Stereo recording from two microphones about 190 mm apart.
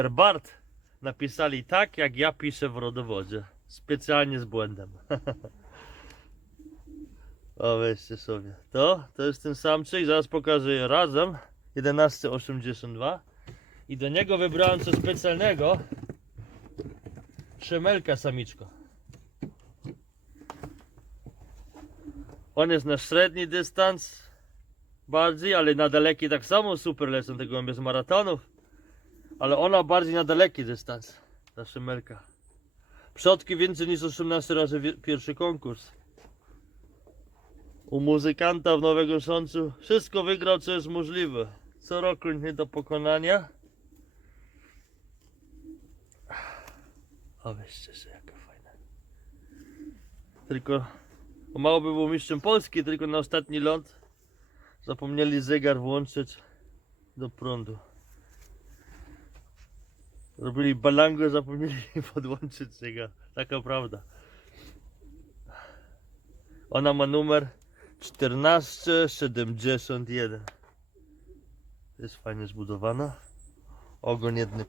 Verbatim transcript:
Bart napisali tak, jak ja piszę w rodowodzie. Specjalnie z błędem. O, weźcie sobie. To, to jest ten samczyk. Zaraz pokażę je razem. jedenaście osiemdziesiąt dwa. I do niego wybrałem coś specjalnego. Szemelka samiczko. On jest na średni dystans bardziej, ale na daleki tak samo super lecą te gołębie z maratonów. Ale ona bardziej na daleki dystans. Ta szemelka. Przodki więcej niż osiemnaście razy pierwszy konkurs. U muzykanta w Nowego Sączu wszystko wygrał, co jest możliwe. Co roku nie do pokonania. A weźcie się, jaka fajna. Tylko mało by był mistrzem Polski, tylko na ostatni ląd zapomnieli zegar włączyć do prądu. Robili balangę, zapomnieli podłączyć zegar. Taka prawda. Ona ma numer czternaście siedemdziesiąt jeden. Jest fajnie zbudowana. Ogon jedny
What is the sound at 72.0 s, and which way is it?
A man's voice, 10° left (ahead or behind).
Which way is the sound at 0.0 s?
15° right (ahead or behind).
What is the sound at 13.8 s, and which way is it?
Speech, 35° right (ahead or behind).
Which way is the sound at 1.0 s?
Centre (ahead or behind).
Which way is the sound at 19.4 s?
45° right (ahead or behind).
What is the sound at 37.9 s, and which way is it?
Speech, 5° right (ahead or behind).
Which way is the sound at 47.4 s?
20° right (ahead or behind).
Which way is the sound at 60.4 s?
15° left (ahead or behind).